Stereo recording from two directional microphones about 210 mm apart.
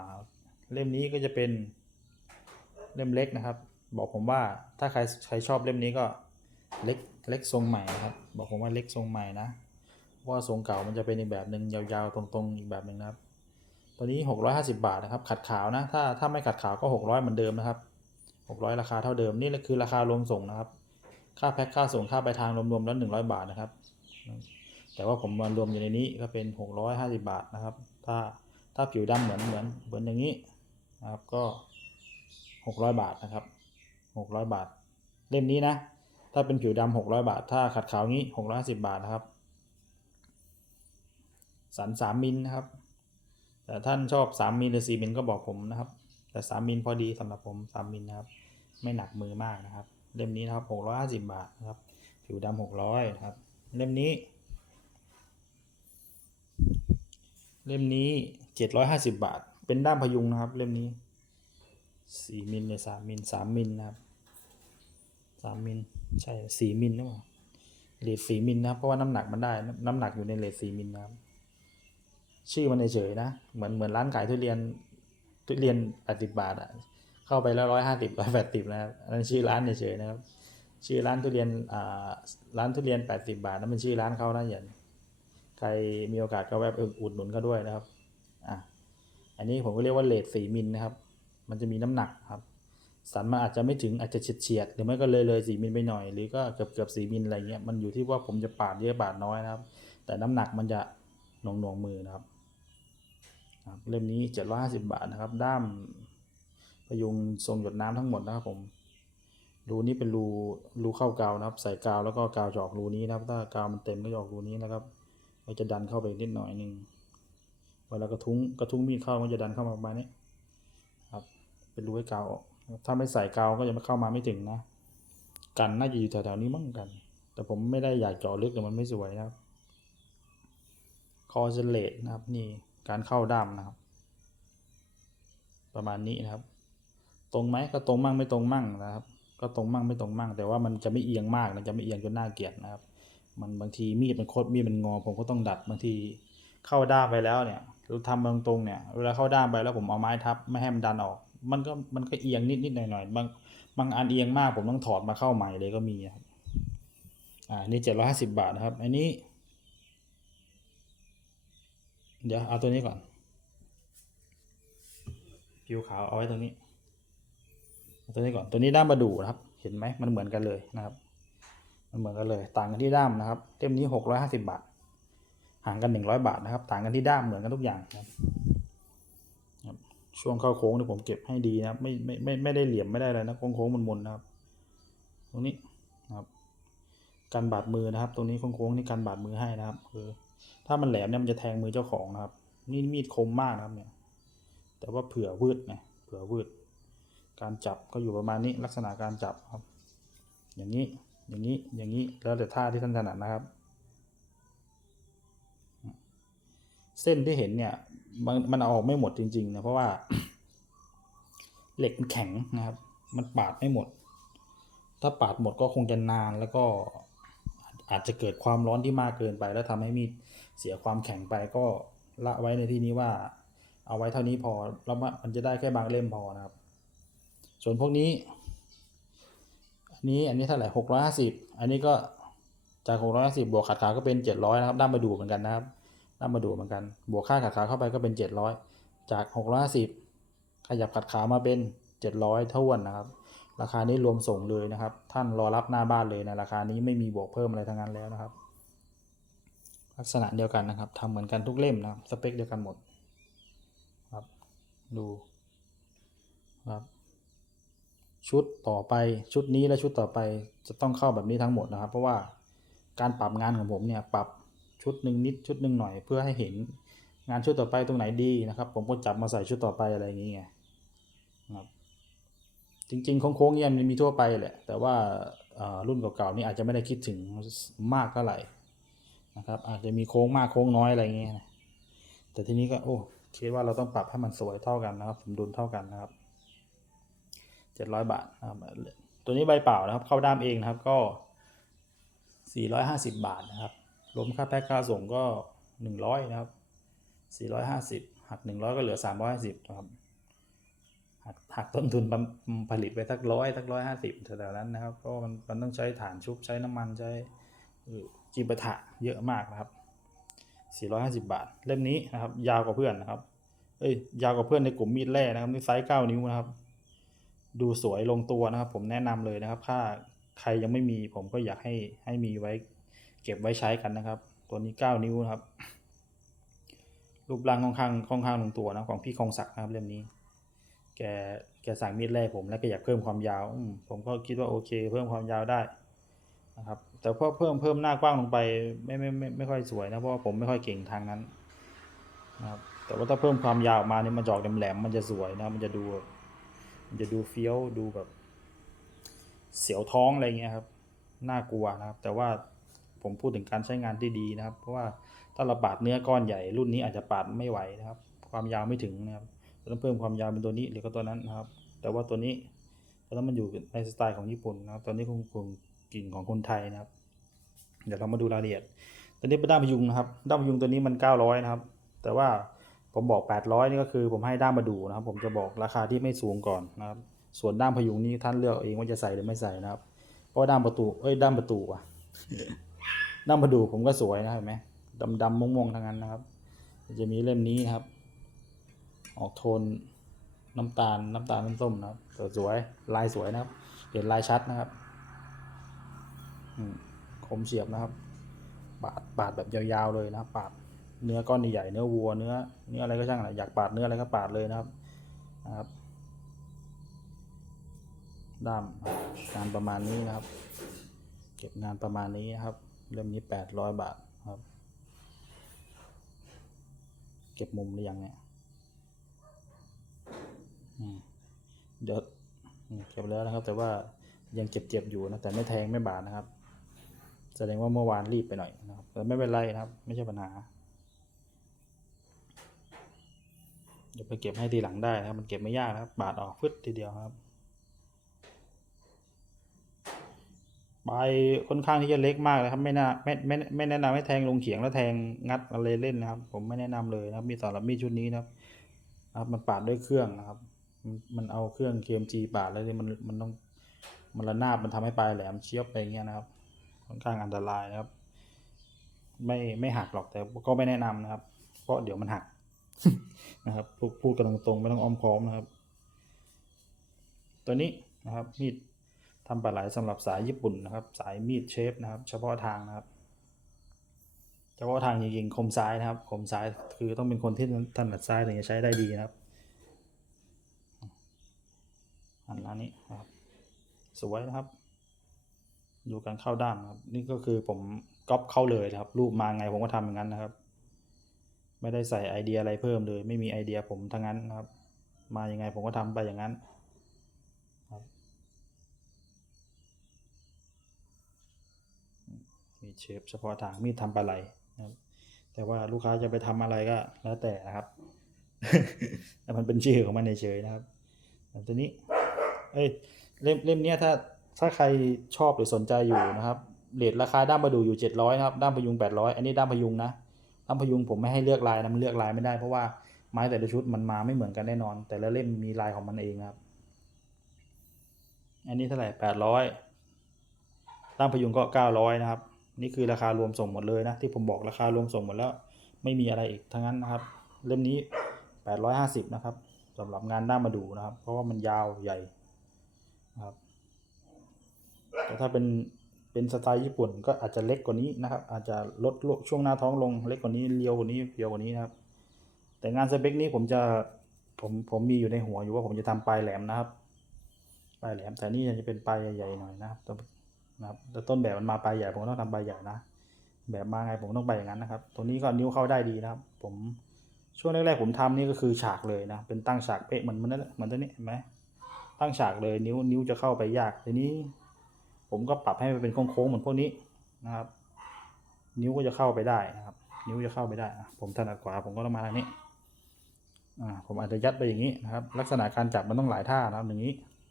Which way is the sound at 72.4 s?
20° left (ahead or behind).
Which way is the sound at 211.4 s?
20° left (ahead or behind).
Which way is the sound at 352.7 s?
Centre (ahead or behind).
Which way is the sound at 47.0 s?
25° left (ahead or behind).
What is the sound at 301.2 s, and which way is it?
Speech, 10° left (ahead or behind).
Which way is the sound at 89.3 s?
20° left (ahead or behind).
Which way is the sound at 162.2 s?
40° left (ahead or behind).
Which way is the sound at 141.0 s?
20° left (ahead or behind).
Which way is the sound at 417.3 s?
20° left (ahead or behind).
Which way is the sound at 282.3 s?
40° left (ahead or behind).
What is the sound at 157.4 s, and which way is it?
Speech, 45° left (ahead or behind).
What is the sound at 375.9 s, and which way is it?
Speech, 10° right (ahead or behind).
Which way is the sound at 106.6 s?
20° left (ahead or behind).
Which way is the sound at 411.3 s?
20° left (ahead or behind).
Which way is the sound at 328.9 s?
5° left (ahead or behind).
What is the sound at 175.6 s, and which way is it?
Speech, 20° left (ahead or behind).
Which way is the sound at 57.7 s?
50° left (ahead or behind).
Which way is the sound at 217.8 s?
40° left (ahead or behind).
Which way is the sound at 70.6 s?
20° left (ahead or behind).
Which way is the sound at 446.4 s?
Centre (ahead or behind).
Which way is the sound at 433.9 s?
Centre (ahead or behind).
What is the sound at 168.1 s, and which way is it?
Speech, 35° left (ahead or behind).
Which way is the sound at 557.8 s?
15° right (ahead or behind).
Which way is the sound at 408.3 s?
20° left (ahead or behind).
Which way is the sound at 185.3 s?
20° left (ahead or behind).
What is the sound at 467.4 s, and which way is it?
Speech, centre (ahead or behind).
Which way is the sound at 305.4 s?
15° left (ahead or behind).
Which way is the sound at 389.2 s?
25° left (ahead or behind).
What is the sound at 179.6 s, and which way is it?
Speech, 25° left (ahead or behind).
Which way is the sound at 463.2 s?
45° right (ahead or behind).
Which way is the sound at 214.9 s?
40° left (ahead or behind).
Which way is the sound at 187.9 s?
20° left (ahead or behind).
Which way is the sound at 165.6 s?
35° left (ahead or behind).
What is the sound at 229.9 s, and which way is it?
Speech, 25° left (ahead or behind).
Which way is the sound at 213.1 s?
40° left (ahead or behind).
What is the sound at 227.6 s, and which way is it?
Speech, 35° left (ahead or behind).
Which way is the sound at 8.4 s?
45° left (ahead or behind).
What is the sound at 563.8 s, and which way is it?
Speech, 15° right (ahead or behind).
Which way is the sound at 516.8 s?
15° right (ahead or behind).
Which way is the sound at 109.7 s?
20° left (ahead or behind).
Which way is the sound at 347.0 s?
5° left (ahead or behind).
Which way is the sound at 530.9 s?
5° right (ahead or behind).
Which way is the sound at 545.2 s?
20° right (ahead or behind).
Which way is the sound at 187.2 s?
20° left (ahead or behind).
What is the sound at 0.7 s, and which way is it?
Speech, 15° left (ahead or behind).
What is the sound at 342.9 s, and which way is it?
Speech, 5° left (ahead or behind).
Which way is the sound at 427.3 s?
15° left (ahead or behind).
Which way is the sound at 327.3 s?
5° left (ahead or behind).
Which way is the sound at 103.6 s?
20° left (ahead or behind).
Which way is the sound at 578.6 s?
10° right (ahead or behind).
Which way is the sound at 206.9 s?
15° left (ahead or behind).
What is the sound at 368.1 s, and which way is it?
A man's voice, 30° right (ahead or behind).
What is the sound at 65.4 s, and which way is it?
Speech, 40° left (ahead or behind).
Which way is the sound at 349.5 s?
10° left (ahead or behind).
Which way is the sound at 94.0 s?
20° left (ahead or behind).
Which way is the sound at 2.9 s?
15° left (ahead or behind).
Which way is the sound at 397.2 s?
15° left (ahead or behind).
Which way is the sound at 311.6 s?
10° right (ahead or behind).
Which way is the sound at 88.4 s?
25° left (ahead or behind).